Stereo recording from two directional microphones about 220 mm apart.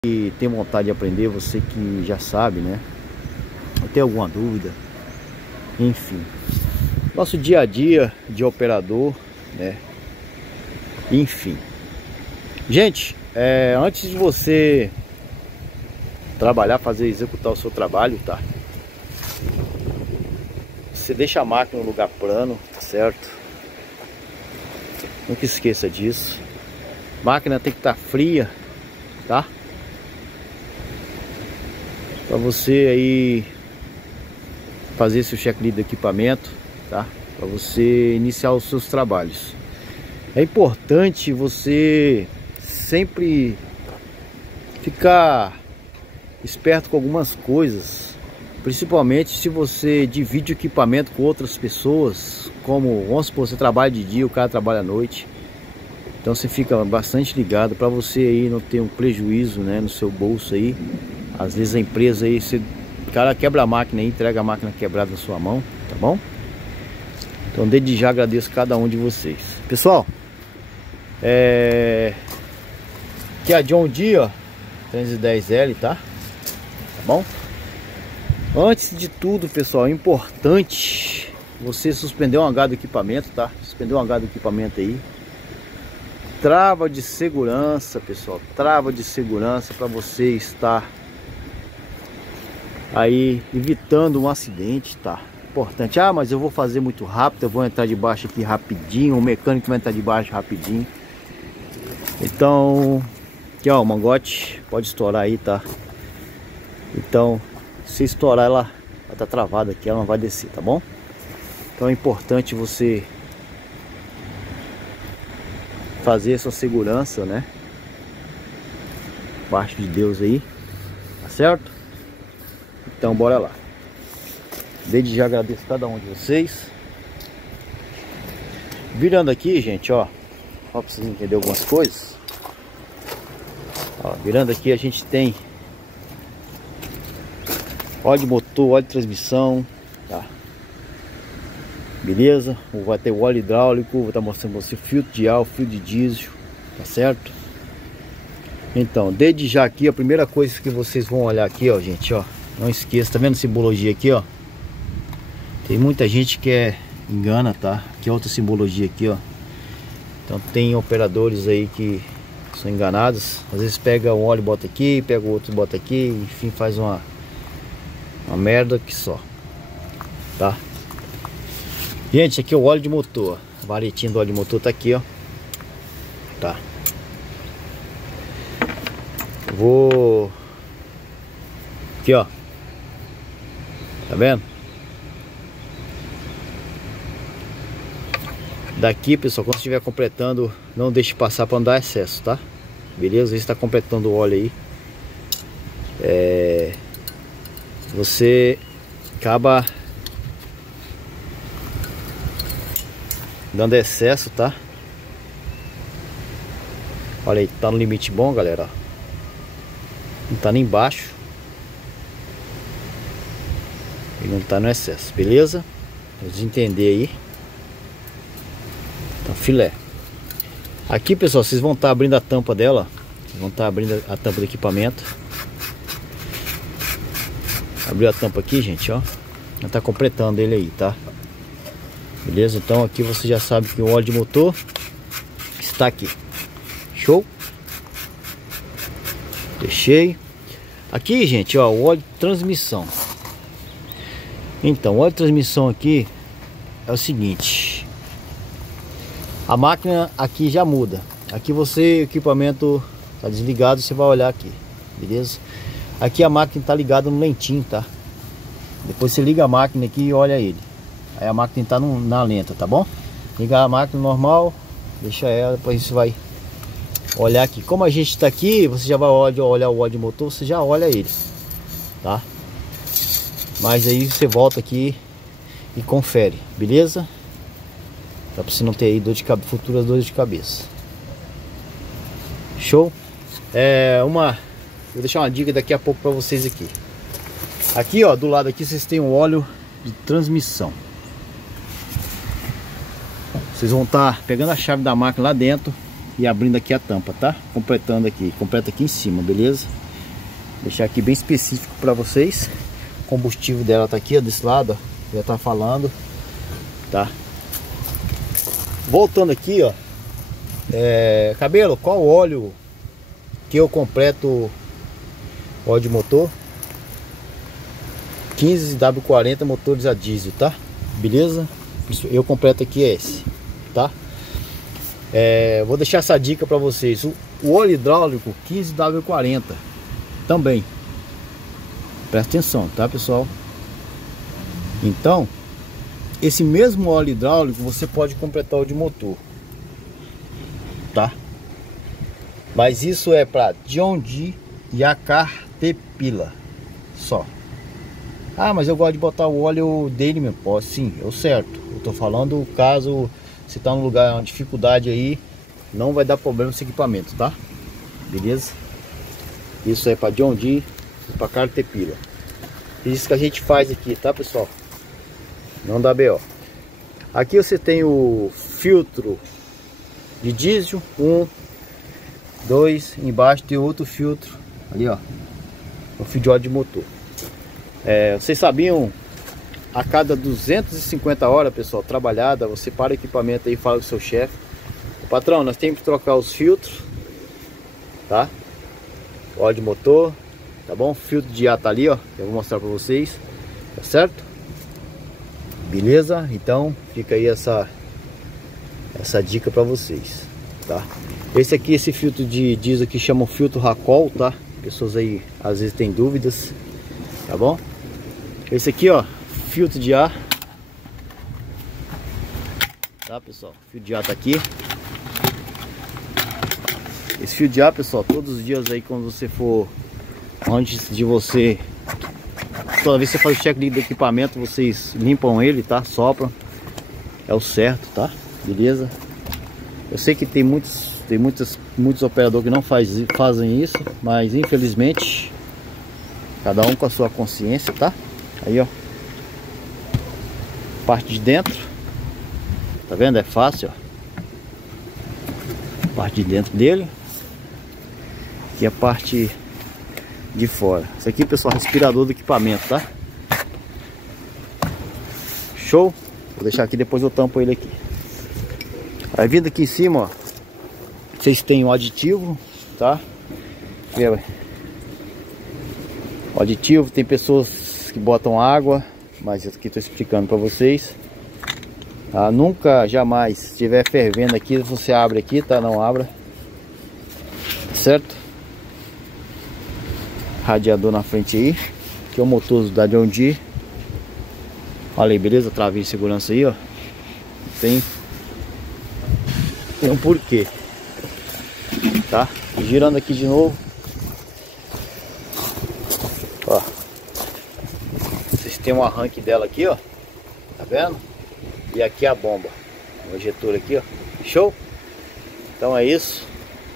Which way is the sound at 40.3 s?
5° right (ahead or behind).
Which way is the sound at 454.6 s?
5° left (ahead or behind).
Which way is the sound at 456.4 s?
15° right (ahead or behind).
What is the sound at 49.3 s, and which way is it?
Speech, 30° right (ahead or behind).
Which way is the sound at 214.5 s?
Centre (ahead or behind).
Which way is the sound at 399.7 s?
35° right (ahead or behind).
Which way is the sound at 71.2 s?
5° right (ahead or behind).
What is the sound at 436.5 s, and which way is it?
Speech, 20° right (ahead or behind).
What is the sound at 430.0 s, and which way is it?
Speech, 10° right (ahead or behind).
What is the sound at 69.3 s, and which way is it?
Speech, 5° right (ahead or behind).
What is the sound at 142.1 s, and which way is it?
Speech, 5° left (ahead or behind).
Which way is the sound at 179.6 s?
5° right (ahead or behind).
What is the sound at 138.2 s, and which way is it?
Speech, 5° right (ahead or behind).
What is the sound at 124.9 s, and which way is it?
Speech, 15° right (ahead or behind).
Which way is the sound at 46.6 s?
5° right (ahead or behind).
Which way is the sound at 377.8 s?
10° right (ahead or behind).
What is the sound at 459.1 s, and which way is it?
Speech, 10° right (ahead or behind).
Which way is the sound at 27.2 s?
5° right (ahead or behind).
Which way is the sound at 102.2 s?
5° right (ahead or behind).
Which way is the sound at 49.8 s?
5° right (ahead or behind).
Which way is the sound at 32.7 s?
5° right (ahead or behind).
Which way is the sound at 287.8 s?
10° right (ahead or behind).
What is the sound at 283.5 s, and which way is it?
Speech, 5° right (ahead or behind).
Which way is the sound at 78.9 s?
30° right (ahead or behind).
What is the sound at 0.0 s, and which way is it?
Speech, 5° left (ahead or behind).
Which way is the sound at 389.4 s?
10° right (ahead or behind).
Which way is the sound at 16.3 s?
5° right (ahead or behind).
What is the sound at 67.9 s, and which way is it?
Speech, 5° right (ahead or behind).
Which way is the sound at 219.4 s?
Centre (ahead or behind).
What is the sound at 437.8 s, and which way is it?
Speech, 20° right (ahead or behind).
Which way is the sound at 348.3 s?
5° right (ahead or behind).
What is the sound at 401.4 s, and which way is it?
Speech, 10° right (ahead or behind).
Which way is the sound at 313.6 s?
Centre (ahead or behind).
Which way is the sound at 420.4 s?
5° right (ahead or behind).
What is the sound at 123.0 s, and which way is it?
Speech, centre (ahead or behind).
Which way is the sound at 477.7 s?
5° right (ahead or behind).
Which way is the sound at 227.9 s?
Centre (ahead or behind).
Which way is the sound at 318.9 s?
Centre (ahead or behind).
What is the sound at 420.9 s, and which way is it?
Speech, centre (ahead or behind).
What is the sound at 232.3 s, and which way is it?
Speech, centre (ahead or behind).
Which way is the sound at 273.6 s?
Centre (ahead or behind).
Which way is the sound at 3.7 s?
10° left (ahead or behind).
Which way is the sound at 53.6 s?
Centre (ahead or behind).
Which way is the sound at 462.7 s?
5° right (ahead or behind).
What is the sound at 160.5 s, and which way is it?
Speech, centre (ahead or behind).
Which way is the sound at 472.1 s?
5° right (ahead or behind).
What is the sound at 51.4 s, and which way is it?
Speech, 30° right (ahead or behind).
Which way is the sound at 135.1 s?
5° right (ahead or behind).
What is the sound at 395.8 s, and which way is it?
Speech, 5° right (ahead or behind).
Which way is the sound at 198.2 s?
5° right (ahead or behind).